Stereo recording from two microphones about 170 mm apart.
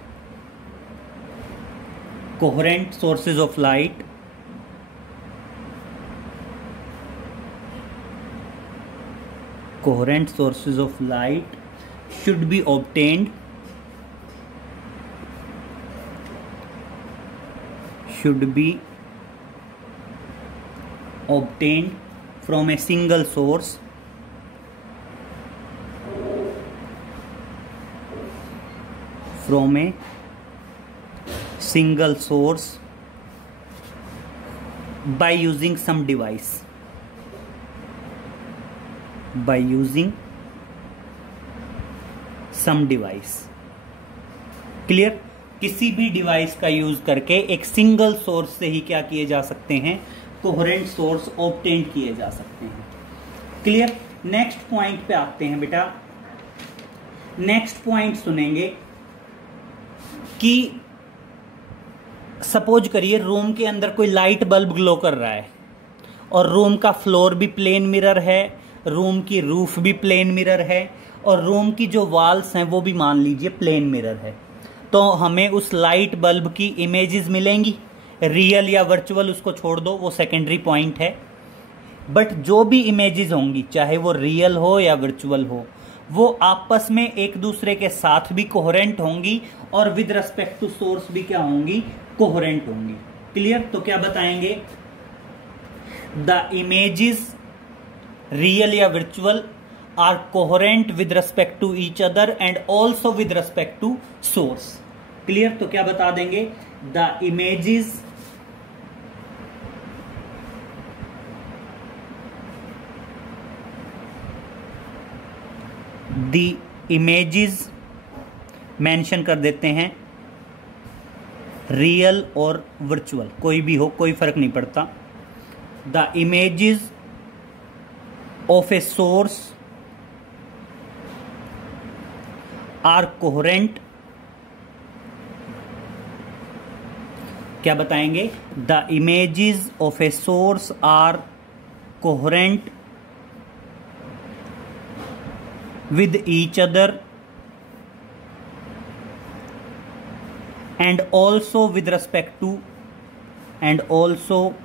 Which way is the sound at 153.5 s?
45° right (ahead or behind).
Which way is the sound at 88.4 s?
45° right (ahead or behind).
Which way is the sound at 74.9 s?
35° right (ahead or behind).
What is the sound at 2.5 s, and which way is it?
Speech, 65° right (ahead or behind).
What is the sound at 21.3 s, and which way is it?
Speech, 75° right (ahead or behind).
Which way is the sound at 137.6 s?
50° right (ahead or behind).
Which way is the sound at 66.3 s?
30° right (ahead or behind).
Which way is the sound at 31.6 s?
55° right (ahead or behind).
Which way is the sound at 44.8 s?
50° right (ahead or behind).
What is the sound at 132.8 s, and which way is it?
A man's voice, 55° right (ahead or behind).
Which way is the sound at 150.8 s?
50° right (ahead or behind).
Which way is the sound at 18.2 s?
70° right (ahead or behind).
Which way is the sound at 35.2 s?
60° right (ahead or behind).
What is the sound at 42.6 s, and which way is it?
Speech, 55° right (ahead or behind).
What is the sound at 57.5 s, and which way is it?
Speech, 70° right (ahead or behind).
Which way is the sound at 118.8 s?
55° right (ahead or behind).